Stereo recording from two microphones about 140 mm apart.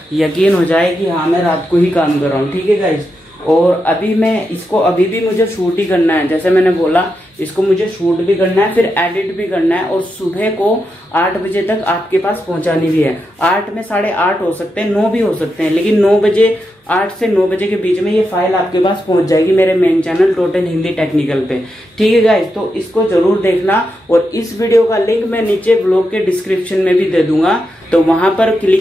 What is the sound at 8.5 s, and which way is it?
Speech, 15° left (ahead or behind).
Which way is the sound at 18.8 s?
25° left (ahead or behind).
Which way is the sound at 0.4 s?
10° left (ahead or behind).